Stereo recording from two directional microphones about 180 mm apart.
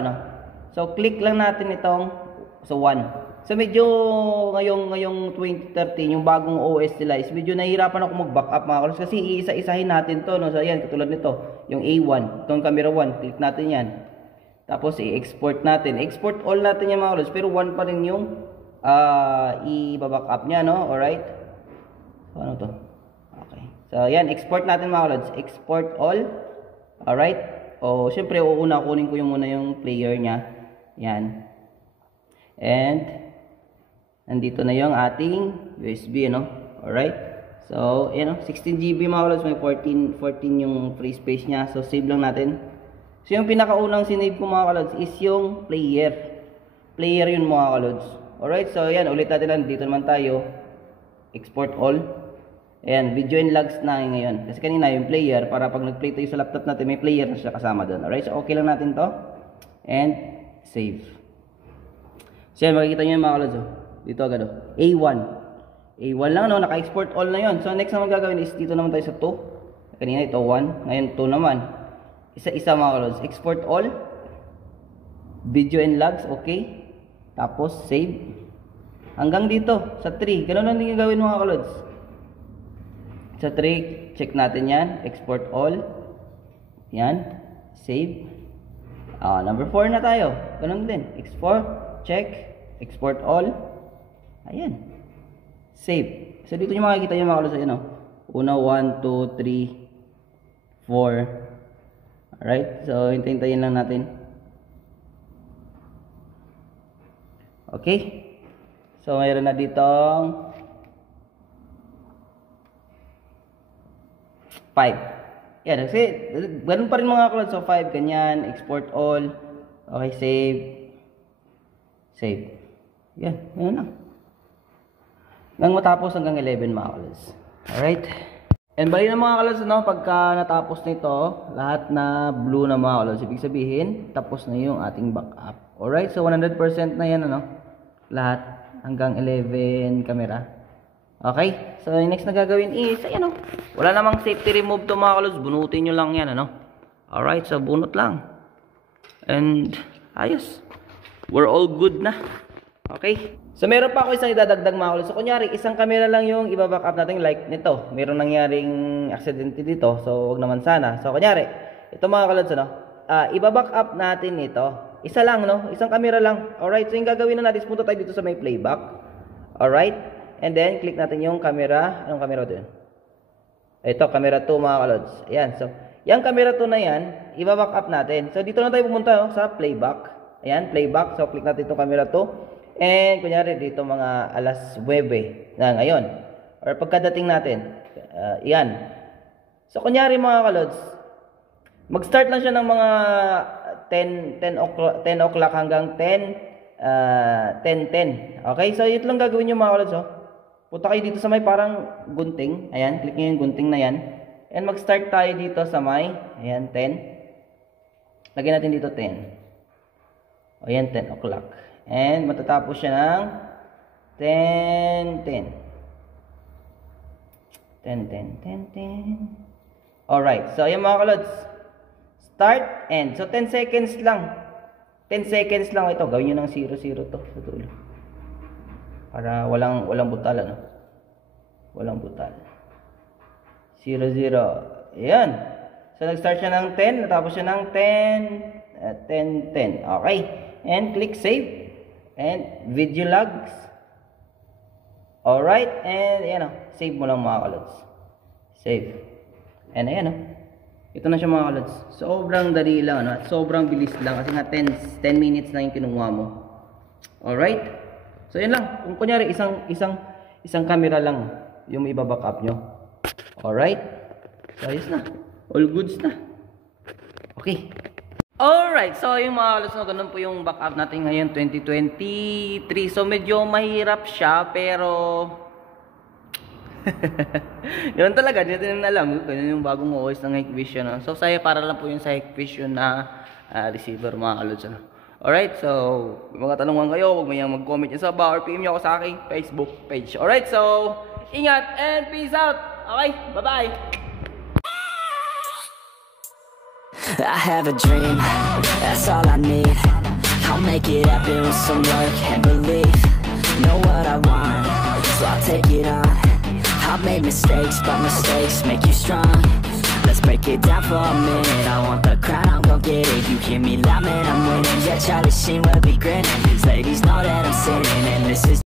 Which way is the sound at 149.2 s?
15° right (ahead or behind).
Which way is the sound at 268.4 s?
10° right (ahead or behind).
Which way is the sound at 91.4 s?
15° right (ahead or behind).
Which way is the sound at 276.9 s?
15° right (ahead or behind).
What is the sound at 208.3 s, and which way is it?
A man's voice, 10° right (ahead or behind).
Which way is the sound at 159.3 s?
15° right (ahead or behind).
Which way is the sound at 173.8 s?
10° right (ahead or behind).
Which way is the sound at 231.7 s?
15° right (ahead or behind).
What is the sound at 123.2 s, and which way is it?
A man's voice, 15° right (ahead or behind).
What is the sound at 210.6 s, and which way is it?
A man's voice, 10° right (ahead or behind).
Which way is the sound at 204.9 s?
10° right (ahead or behind).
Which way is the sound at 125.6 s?
10° right (ahead or behind).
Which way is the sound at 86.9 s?
15° right (ahead or behind).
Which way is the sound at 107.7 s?
15° right (ahead or behind).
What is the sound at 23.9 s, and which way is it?
A man's voice, 15° right (ahead or behind).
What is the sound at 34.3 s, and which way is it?
A man's voice, 15° right (ahead or behind).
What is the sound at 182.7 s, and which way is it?
A man's voice, 10° right (ahead or behind).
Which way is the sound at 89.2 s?
10° right (ahead or behind).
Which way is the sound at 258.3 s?
5° right (ahead or behind).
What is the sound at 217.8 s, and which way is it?
A man's voice, 10° right (ahead or behind).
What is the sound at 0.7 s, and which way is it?
A man's voice, 10° right (ahead or behind).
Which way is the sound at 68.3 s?
15° right (ahead or behind).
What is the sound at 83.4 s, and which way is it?
A man's voice, 15° right (ahead or behind).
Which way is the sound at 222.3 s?
10° right (ahead or behind).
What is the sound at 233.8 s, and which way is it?
A man's voice, 10° right (ahead or behind).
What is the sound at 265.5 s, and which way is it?
A woman's voice, 10° right (ahead or behind).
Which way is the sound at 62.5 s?
10° right (ahead or behind).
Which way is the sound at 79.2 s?
10° right (ahead or behind).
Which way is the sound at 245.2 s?
10° right (ahead or behind).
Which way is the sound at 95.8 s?
15° right (ahead or behind).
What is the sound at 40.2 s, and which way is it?
A man's voice, 10° right (ahead or behind).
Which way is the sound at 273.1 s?
10° right (ahead or behind).